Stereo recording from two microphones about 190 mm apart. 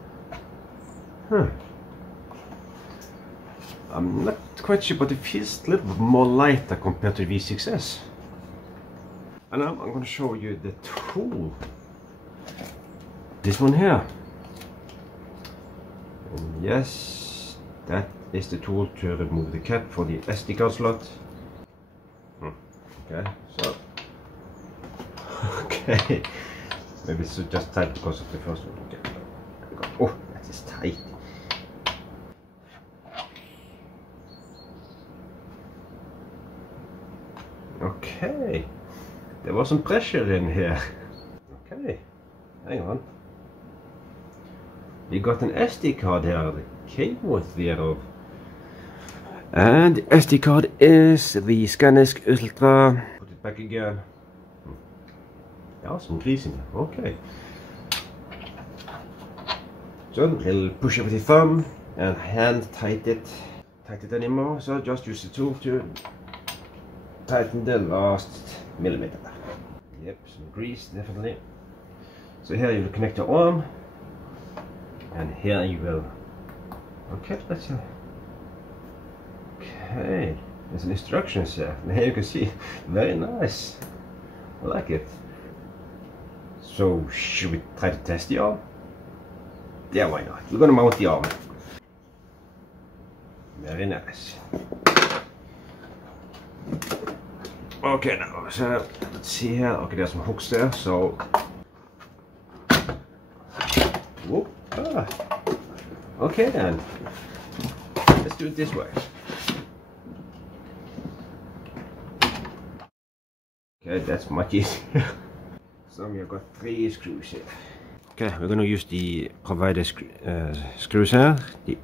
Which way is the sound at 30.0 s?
5° right (ahead or behind).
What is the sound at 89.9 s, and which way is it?
Speech, 5° right (ahead or behind).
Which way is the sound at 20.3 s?
5° left (ahead or behind).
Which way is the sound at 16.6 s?
5° left (ahead or behind).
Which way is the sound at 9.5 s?
5° left (ahead or behind).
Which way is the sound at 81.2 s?
5° right (ahead or behind).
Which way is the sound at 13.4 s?
10° left (ahead or behind).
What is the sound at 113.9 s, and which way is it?
Speech, 5° right (ahead or behind).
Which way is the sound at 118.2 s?
5° left (ahead or behind).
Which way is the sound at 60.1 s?
20° left (ahead or behind).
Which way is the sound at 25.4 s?
10° left (ahead or behind).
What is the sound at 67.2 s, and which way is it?
Speech, 20° left (ahead or behind).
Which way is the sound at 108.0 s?
Centre (ahead or behind).